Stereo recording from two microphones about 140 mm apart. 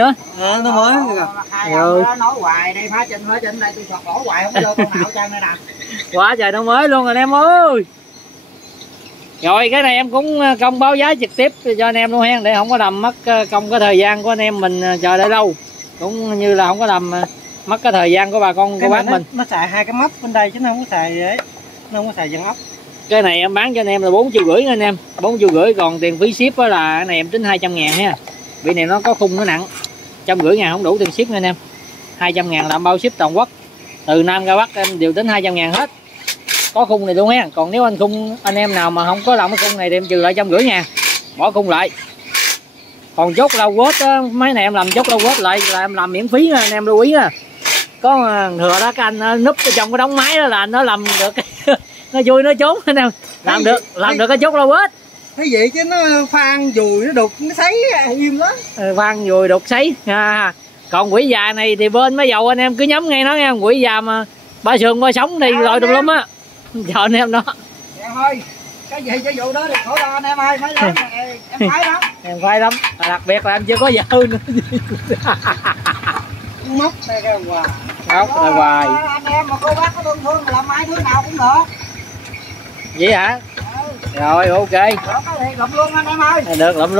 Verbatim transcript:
Đó. Ờ, nó mới rồi. Nó nói hoài đây phá trình phá trình đây tôi sọt đổ hoài không vô con nào chân đây nè. Quá trời nó mới luôn rồi anh em ơi. Rồi cái này em cũng công báo giá trực tiếp cho anh em luôn hen, để không có đầm mất công cái thời gian của anh em mình chờ đợi lâu, cũng như là không có đầm mất cái thời gian của bà con cô bác mình. Nó xài hai cái móc bên đây chứ nó không có xài đấy, nó không có xài dàn ốc. Cái này em bán cho anh em là bốn triệu rưỡi nha anh em, bốn triệu rưỡi, còn tiền phí ship đó là cái này em tính hai trăm ngàn ha. Vì này nó có khung nó nặng, trăm rưỡi ngàn không đủ tiền ship nha anh em. hai trăm ngàn đảm bảo ship toàn quốc. Từ Nam ra Bắc em đều tính hai trăm ngàn hết. Có khung này luôn ha. Còn nếu anh khung anh em nào mà không có làm cái khung này thì em trừ lại trăm rưỡi ngàn, bỏ khung lại. Còn chốt lau quết á, máy này em làm chốt lau quết lại là em làm miễn phí nha anh em lưu ý nha. Có thừa đó các anh núp ở trong cái đống máy đó là nó làm được nó vui nó trốn anh em, làm được làm được cái chốt lau quết. Cái gì chứ nó phan dùi nó đục nó sấy im lắm. Phan dùi đục sấy. À, còn quỷ già này thì bên máy dầu anh em cứ nhắm ngay nó nha, quỷ già mà ba sườn ba sống đi lòi đùm lắm á. Chờ anh em đó. Dạ thôi, cái gì cho vụ đó thì khổ lo anh em ơi, mấy lắm em khoái lắm. Em khoái lắm, à, đặc biệt là em chưa có vợ nữa. Móc đây cái hoài. Móc là hoài. Anh em mà cô bác có thương thương mà làm máy thứ nào cũng được. Vậy hả? Ừ. Rồi ok. Được, lụm luôn anh em ơi. Được lụm luôn.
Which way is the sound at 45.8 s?
10° right (ahead or behind).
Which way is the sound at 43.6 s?
10° left (ahead or behind).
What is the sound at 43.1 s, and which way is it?
Speech, 10° left (ahead or behind).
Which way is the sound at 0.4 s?
40° left (ahead or behind).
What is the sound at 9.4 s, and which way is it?
Speech, centre (ahead or behind).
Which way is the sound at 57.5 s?
90° left.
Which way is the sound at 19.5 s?
60° left (ahead or behind).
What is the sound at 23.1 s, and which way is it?
Speech, centre (ahead or behind).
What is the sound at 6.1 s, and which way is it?
Speech, centre (ahead or behind).